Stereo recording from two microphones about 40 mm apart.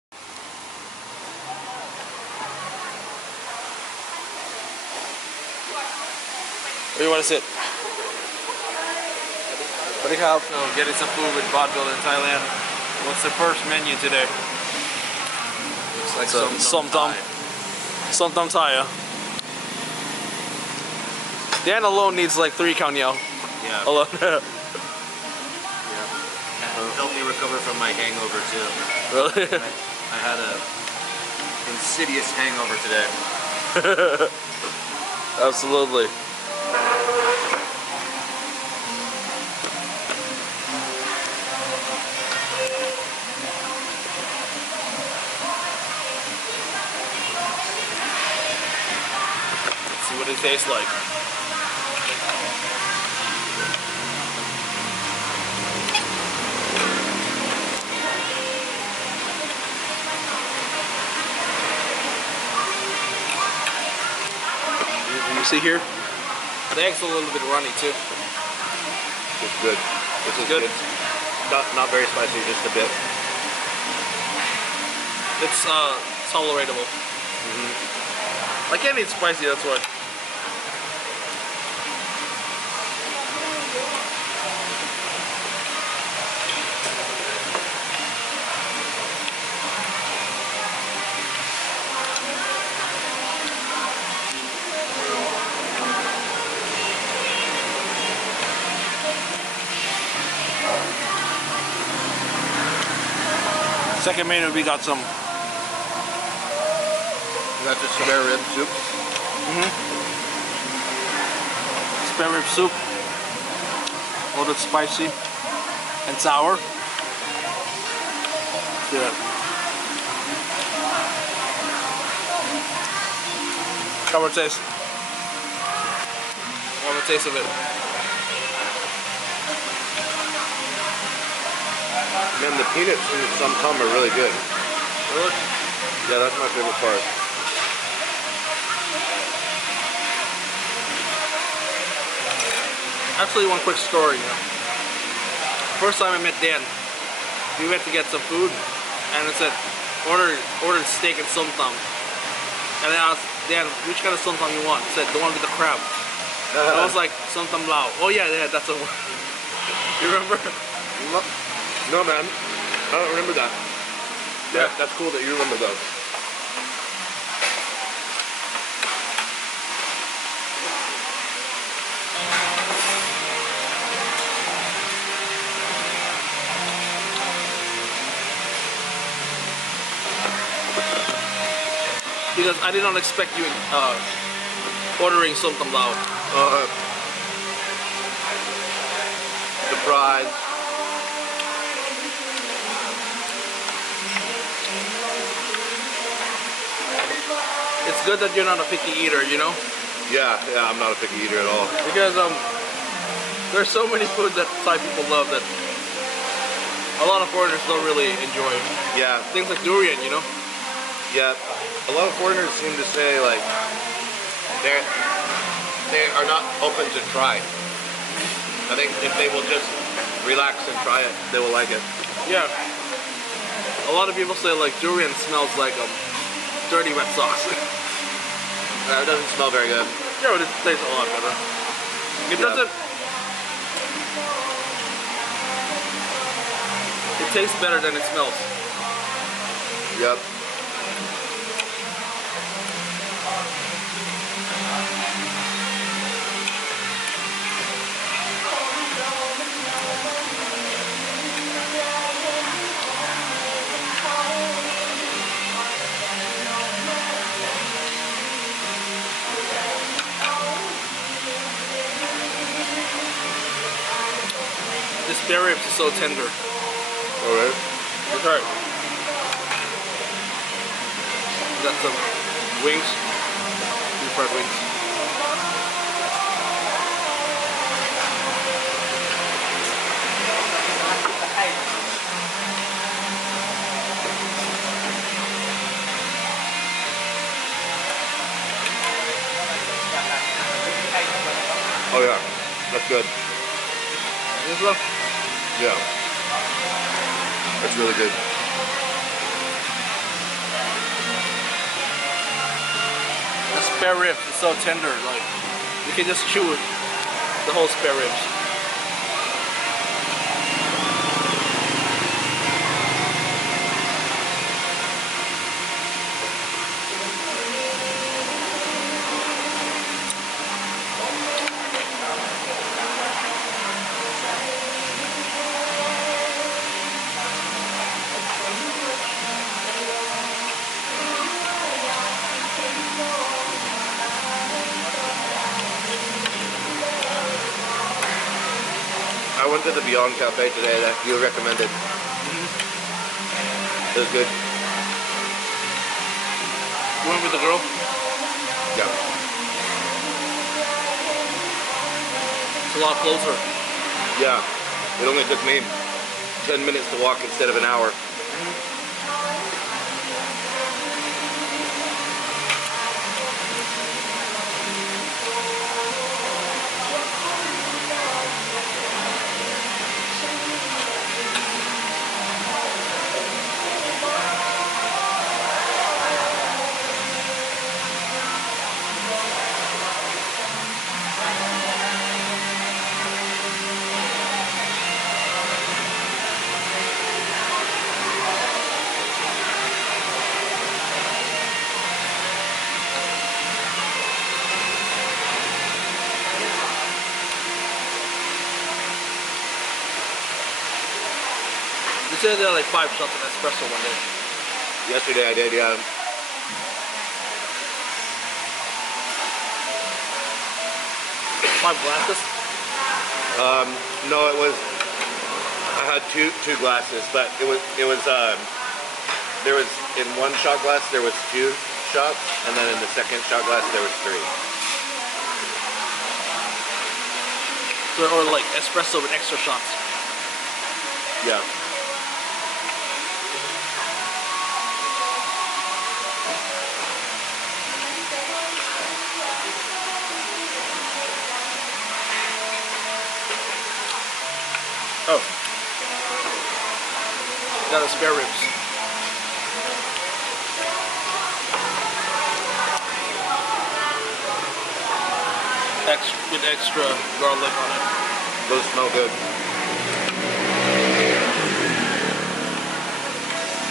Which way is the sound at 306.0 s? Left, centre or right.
Centre.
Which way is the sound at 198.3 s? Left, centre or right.
Centre.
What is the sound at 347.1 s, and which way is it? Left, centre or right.
Speech, centre.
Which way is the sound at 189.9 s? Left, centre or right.
Right.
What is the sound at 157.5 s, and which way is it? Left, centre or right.
Speech, centre.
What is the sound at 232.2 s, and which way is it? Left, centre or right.
Speech, centre.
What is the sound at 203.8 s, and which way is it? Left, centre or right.
Speech, centre.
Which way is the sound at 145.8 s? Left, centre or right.
Centre.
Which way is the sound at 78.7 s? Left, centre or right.
Centre.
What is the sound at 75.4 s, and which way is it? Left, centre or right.
Speech, centre.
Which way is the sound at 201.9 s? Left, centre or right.
Left.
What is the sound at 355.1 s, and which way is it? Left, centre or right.
Speech, right.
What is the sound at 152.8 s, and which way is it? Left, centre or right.
Speech, centre.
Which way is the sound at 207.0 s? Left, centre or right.
Centre.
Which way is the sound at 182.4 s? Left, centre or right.
Left.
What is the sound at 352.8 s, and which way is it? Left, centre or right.
Speech, centre.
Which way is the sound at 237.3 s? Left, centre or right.
Left.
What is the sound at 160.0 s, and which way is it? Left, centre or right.
Speech, centre.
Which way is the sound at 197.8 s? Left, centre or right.
Centre.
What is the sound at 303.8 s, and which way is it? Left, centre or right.
Speech, centre.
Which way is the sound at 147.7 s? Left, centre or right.
Centre.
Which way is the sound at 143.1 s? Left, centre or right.
Centre.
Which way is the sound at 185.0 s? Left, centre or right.
Centre.